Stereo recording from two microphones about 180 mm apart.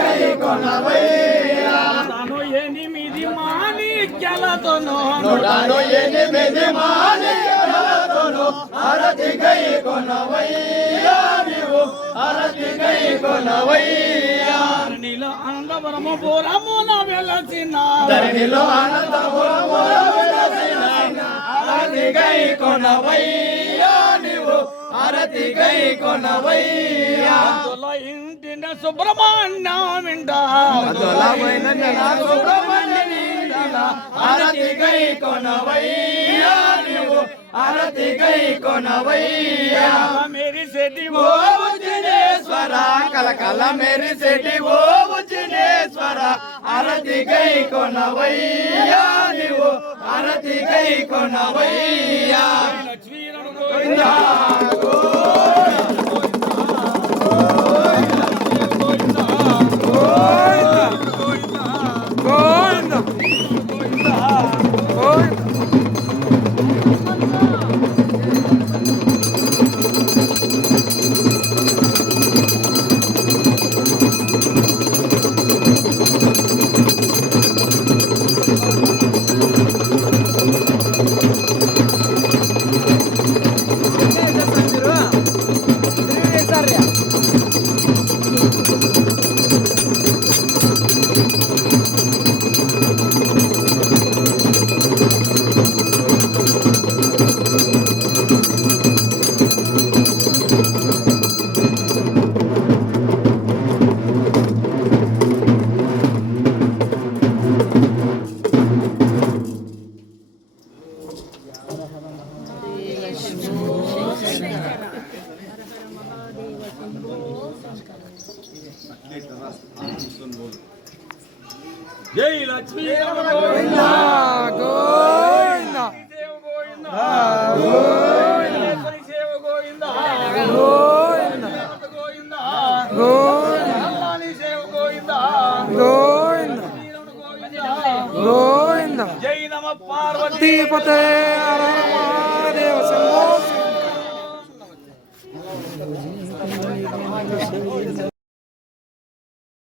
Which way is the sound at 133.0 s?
15° right (ahead or behind).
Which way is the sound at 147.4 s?
55° right (ahead or behind).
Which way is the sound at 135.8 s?
15° right (ahead or behind).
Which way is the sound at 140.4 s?
20° right (ahead or behind).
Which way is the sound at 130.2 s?
5° right (ahead or behind).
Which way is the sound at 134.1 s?
15° right (ahead or behind).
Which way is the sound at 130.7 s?
15° right (ahead or behind).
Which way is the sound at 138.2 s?
20° right (ahead or behind).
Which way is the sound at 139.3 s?
5° right (ahead or behind).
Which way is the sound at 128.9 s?
15° right (ahead or behind).